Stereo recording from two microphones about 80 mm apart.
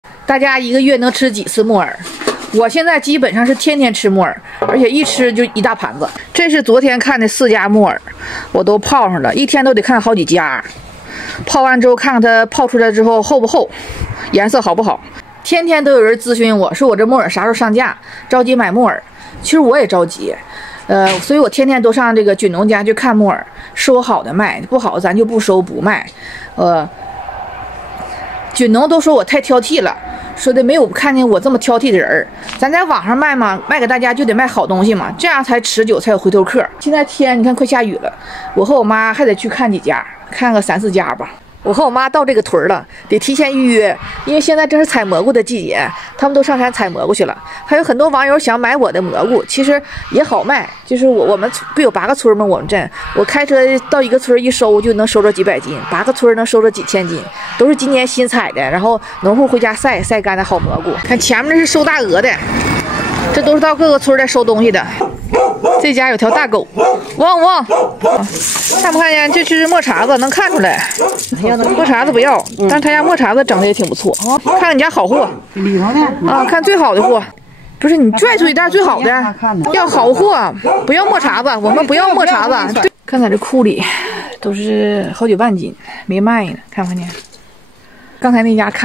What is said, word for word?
大家一个月能吃几次木耳？我现在基本上是天天吃木耳，而且一吃就一大盘子。这是昨天看的四家木耳，我都泡上了，一天都得看好几家。泡完之后看看它泡出来之后厚不厚，颜色好不好。天天都有人咨询我说我这木耳啥时候上架，着急买木耳。其实我也着急，呃，所以我天天都上这个菌农家去看木耳，收好的卖，不好咱就不收不卖。呃，菌农都说我太挑剔了。说的没有看见我这么挑剔的人，咱在网上卖嘛，卖给大家就得卖好东西嘛，这样才持久，才有回头客。现在天你看快下雨了，我和我妈还得去看几家，看个三四家吧。我和我妈到这个屯了，得提前预约，因为现在正是采蘑菇的季节，他们都上山采蘑菇去了。还有很多网友想买我的蘑菇，其实也好卖，就是我我们不有八个村吗？我们镇我开车到一个村一收就能收着几百斤，八个村能收着几千斤，都是今年新采的，然后农户回家晒晒干的好蘑菇。看前面这是收大鹅的，这都是到各个村来收东西的。这家有条大狗，汪汪，看不看见？这是磨茬子，能看出来。磨茬子不要，但是他家磨茬子整的也挺不错。看你家好货啊，看最好的货。不是你拽出一袋最好的，要好货，不要磨茬子，我们不要磨茬子。看在这库里都是好几万斤没卖呢，看不看见？刚才那家看。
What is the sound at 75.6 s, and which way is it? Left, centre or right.
Speech, right.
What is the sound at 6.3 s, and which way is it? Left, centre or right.
Speech, centre.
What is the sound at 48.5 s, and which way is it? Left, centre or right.
Speech, centre.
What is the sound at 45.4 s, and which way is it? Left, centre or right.
Speech, right.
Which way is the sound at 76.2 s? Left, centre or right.
Centre.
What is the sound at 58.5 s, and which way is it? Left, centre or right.
Speech, centre.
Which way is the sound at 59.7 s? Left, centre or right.
Right.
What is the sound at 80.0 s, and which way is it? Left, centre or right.
Speech, left.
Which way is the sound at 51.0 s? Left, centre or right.
Right.